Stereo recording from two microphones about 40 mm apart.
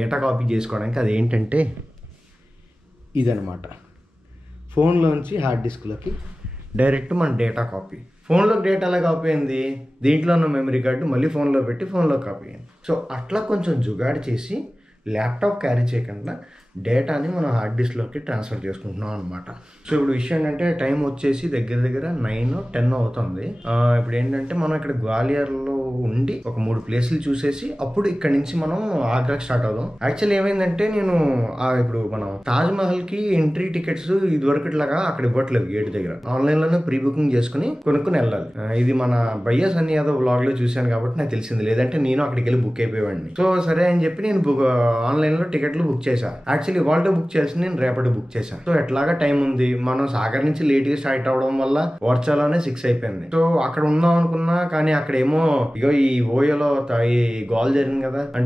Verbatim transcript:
Data copy చేసుకోవడానికి అది ఏంటంటే ఇదనమాట. ఫోన్లోంచి హార్డ్ డిస్క్లోకి డైరెక్ట్ మన డేటా కాపీ. ఫోన్లోకి డేటా ఎలా కాపీ అయింది, దీంట్లో ఉన్న మెమరీ కార్డు మళ్ళీ ఫోన్లో పెట్టి ఫోన్లో కాపీ అయింది. సో అట్లా కొంచెం జుగాడి చేసి ల్యాప్టాప్ క్యారీ చేయకుండా డేటాని మనం హార్డ్ డిస్క్లోకి ట్రాన్స్ఫర్ చేసుకుంటున్నాం అనమాట. సో ఇప్పుడు విషయం ఏంటంటే టైం వచ్చేసి దగ్గర దగ్గర నైన్ టెన్ అవుతుంది. ఇప్పుడు ఏంటంటే మనం ఇక్కడ గ్వాలియర్లో ఉండి ఒక మూడు ప్లేసులు చూసేసి అప్పుడు ఇక్కడ నుంచి మనం ఆగ్రాకి స్టార్ట్ అవుదాం. యాక్చువల్లీ ఏమైందంటే నేను ఇప్పుడు మనం తాజ్ మహల్ కి ఎంట్రీ టికెట్స్ ఇదివరకు లాగా అక్కడ ఇవ్వట్లేదు, గేట్ దగ్గర ఆన్లైన్ లోనే ప్రీ బుకింగ్ చేసుకుని కొనుక్కుని వెళ్ళాలి. ఇది మన భయ్యా సన్నీ యాదవ్ వ్లాగ్ లో చూశాను కాబట్టి నాకు తెలిసింది, లేదంటే నేను అక్కడికి వెళ్ళి బుక్ అయిపోయేవాడిని. సో సరే అని చెప్పి నేను బుక్ ఆన్లైన్ లో టికెట్లు బుక్ చేశా. యాక్చువల్లీ వాళ్ళ బుక్ చేసి నేను రేపటి బుక్ చేశాను. సో ఎట్లాగా టైం ఉంది, మనం సాగర్ నుంచి లేట్ గా స్టార్ట్ అవడం వల్ల వర్చాలోనే సిక్స్ అయిపోయింది. సో అక్కడ ఉందాం అనుకున్నా కానీ అక్కడేమో ఇగో ఈ ఓయోలో ఈ గోల్ జరిగింది కదా,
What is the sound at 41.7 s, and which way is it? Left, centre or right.
Speech, right.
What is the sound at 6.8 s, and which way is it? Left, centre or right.
Speech, right.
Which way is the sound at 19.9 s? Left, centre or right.
Right.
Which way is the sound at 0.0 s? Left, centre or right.
Centre.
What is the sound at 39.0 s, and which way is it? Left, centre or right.
Speech, right.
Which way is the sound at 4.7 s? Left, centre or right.
Right.